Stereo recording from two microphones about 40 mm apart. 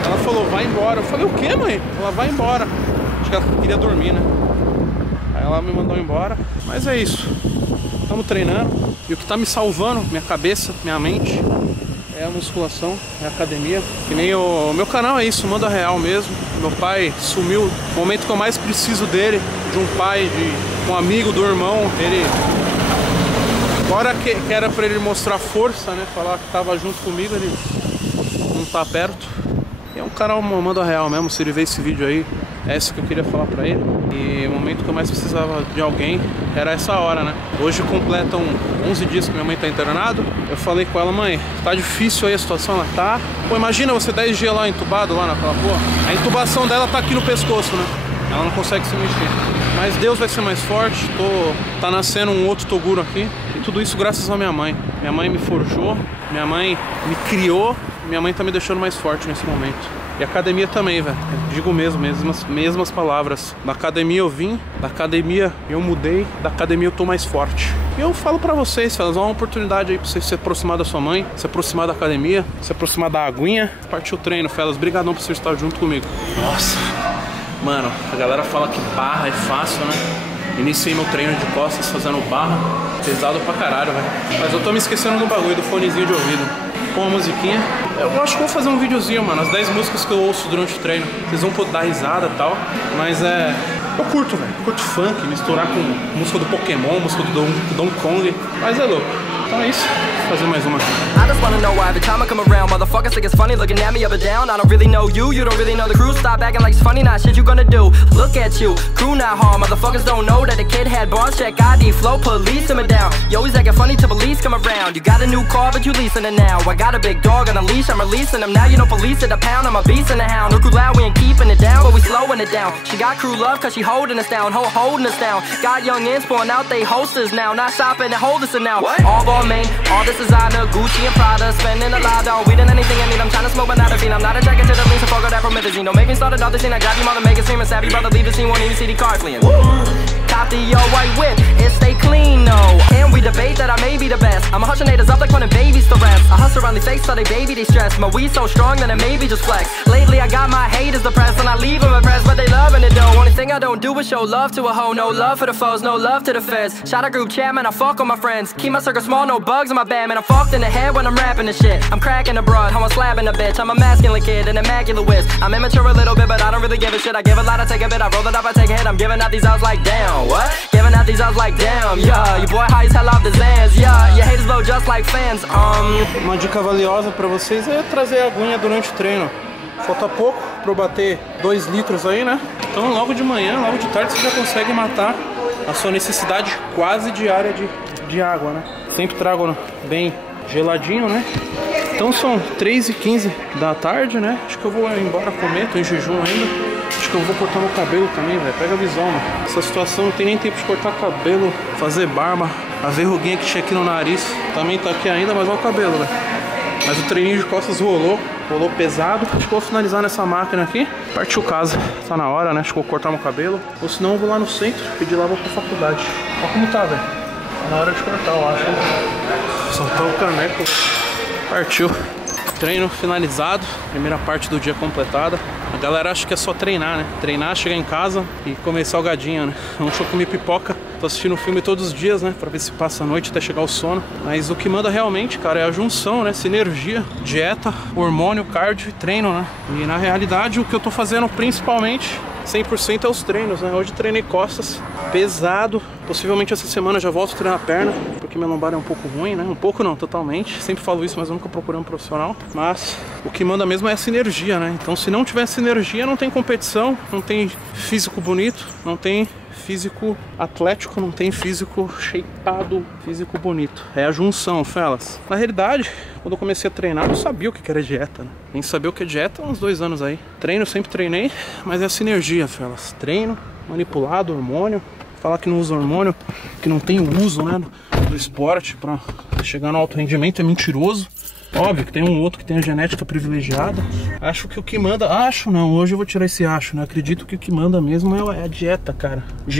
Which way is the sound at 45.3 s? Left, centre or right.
Right.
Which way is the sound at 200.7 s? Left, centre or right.
Centre.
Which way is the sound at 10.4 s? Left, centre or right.
Centre.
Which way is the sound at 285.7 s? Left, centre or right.
Centre.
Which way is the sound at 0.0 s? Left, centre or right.
Centre.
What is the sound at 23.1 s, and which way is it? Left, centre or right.
Vehicle, centre.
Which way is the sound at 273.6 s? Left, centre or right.
Centre.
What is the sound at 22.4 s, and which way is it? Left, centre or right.
Vehicle, right.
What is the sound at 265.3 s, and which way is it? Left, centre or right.
Speech, centre.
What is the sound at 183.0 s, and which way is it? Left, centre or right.
Speech, centre.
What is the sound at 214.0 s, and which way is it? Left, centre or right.
A man's voice, right.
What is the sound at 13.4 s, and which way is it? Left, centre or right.
Speech, right.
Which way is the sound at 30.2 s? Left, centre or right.
Centre.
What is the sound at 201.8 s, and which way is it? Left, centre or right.
Speech, centre.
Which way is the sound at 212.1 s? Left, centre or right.
Centre.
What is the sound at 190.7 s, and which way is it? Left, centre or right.
Speech, left.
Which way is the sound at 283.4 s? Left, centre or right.
Centre.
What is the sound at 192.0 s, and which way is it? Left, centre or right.
Speech, right.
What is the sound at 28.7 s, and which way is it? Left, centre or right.
Speech, centre.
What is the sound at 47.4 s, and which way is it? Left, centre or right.
Speech, centre.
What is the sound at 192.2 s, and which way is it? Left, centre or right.
Speech, centre.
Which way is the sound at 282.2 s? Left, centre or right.
Centre.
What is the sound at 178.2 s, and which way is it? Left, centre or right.
Speech, centre.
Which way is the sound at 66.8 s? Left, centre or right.
Centre.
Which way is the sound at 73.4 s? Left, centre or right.
Left.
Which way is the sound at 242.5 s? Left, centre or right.
Centre.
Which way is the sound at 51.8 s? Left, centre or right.
Centre.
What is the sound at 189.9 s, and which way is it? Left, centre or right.
A man's voice, left.